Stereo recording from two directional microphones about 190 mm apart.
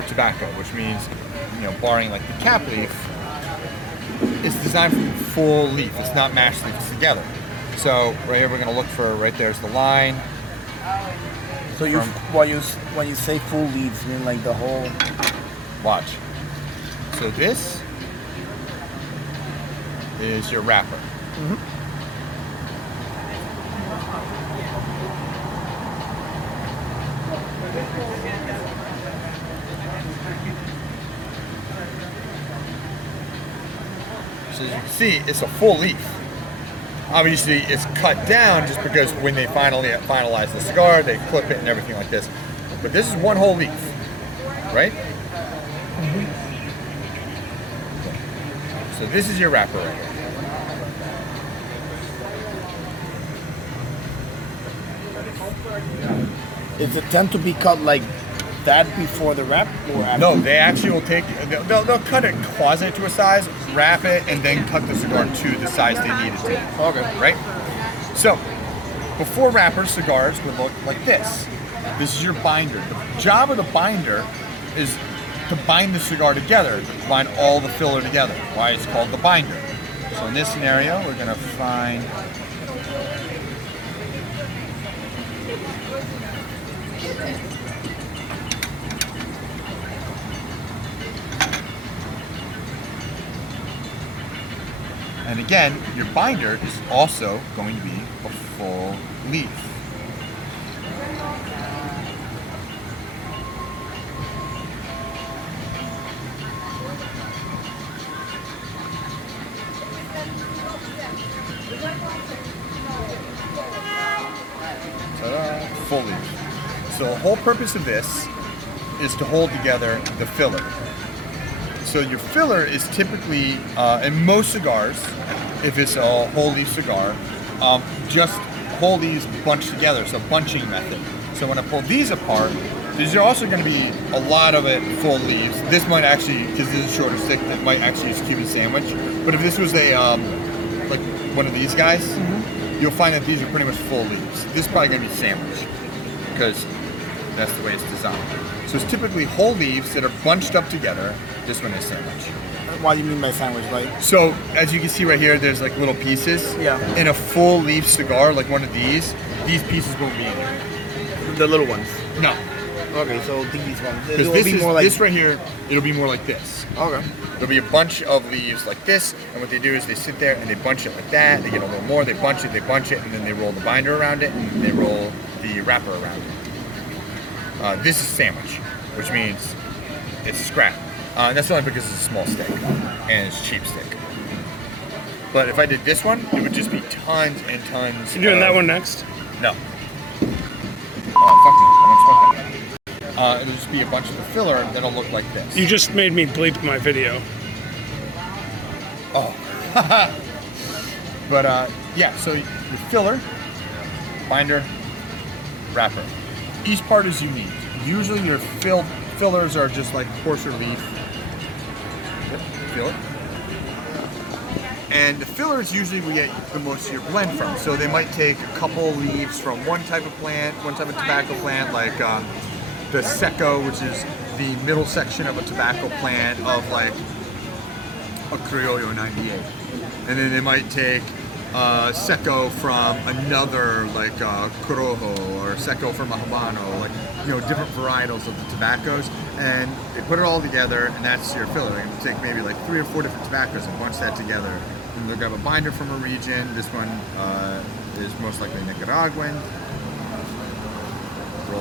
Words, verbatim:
tobacco, which means, you know, barring like the cap leaf, it's designed for full leaf. It's not mashed leaves together. So right here we're going to look for, right there's the line. So you, when you when you say full leaves, you mean like the whole? Watch. So this is your wrapper. Mm-hmm. So as you can see, it's a full leaf. Obviously, it's cut down just because when they finally finalize the cigar, they clip it and everything like this. But this is one whole leaf, right? Mm-hmm. So this is your wrapper right here. Is it tend to be cut like that before the wrap? Or after? No, they actually will take, they'll, they'll cut it closet to a size, wrap it, and then cut the cigar to the size they need it to. Okay. Right? So, before wrappers, cigars would look like this. This is your binder. The job of the binder is to bind the cigar together, to bind all the filler together. Why it's called the binder. So in this scenario, we're going to find and again, your binder is also going to be a full leaf. Ta-da, full leaf. So the whole purpose of this is to hold together the filler. So your filler is typically, uh, in most cigars, if it's a whole leaf cigar, um, just whole leaves bunched together, so bunching method. So when I pull these apart, these are also going to be a lot of it full leaves. This might actually, because this is shorter stick, that might actually use Cuban sandwich. But if this was a, um, like one of these guys, mm-hmm. you'll find that these are pretty much full leaves. This is probably going to be sandwich, because that's the way it's designed. So it's typically whole leaves that are bunched up together. This one is sandwich. What do you mean by sandwich? Like, so as you can see right here, there's like little pieces. Yeah. In a full leaf cigar, like one of these, these pieces won't be in there. The little ones? No. Okay, so these ones. Because this is more like this right here. It'll be more like this. Okay. There'll be a bunch of leaves like this, and what they do is they sit there and they bunch it like that. They get a little more. They bunch it. They bunch it, and then they roll the binder around it, and they roll the wrapper around it. Uh, this is sandwich, which means it's scrap. Uh, and that's only because it's a small stick and it's cheap stick. But if I did this one, it would just be tons and tons. You doing of, that one next? No. Oh, fuck no. I won't smoke that. Uh, it'll just be a bunch of the filler that'll look like this. You just made me bleep my video. Oh. But uh, yeah, so your filler, binder, wrapper. Each part is unique. Usually your fill, fillers are just like coarser leaf. Yep, feel it. And the fillers usually we get the most of your blend from. So they might take a couple leaves from one type of plant, one type of tobacco plant, like uh, the seco, which is the middle section of a tobacco plant of like a Criollo ninety-eight. And then they might take Uh, seco from another, like uh, Corojo, or seco from a Habano, like, you know, different varietals of the tobaccos, and they put it all together, and that's your filler. You take maybe like three or four different tobaccos and bunch that together. And they'll grab a binder from a region. This one uh, is most likely Nicaraguan.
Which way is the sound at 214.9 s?
15° left (ahead or behind).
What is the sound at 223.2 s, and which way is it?
Speech, 10° left (ahead or behind).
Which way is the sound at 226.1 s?
15° left (ahead or behind).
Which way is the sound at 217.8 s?
20° left (ahead or behind).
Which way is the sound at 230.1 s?
10° left (ahead or behind).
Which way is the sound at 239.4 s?
15° left (ahead or behind).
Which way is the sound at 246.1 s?
15° left (ahead or behind).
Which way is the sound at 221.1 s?
10° left (ahead or behind).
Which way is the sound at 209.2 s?
30° left (ahead or behind).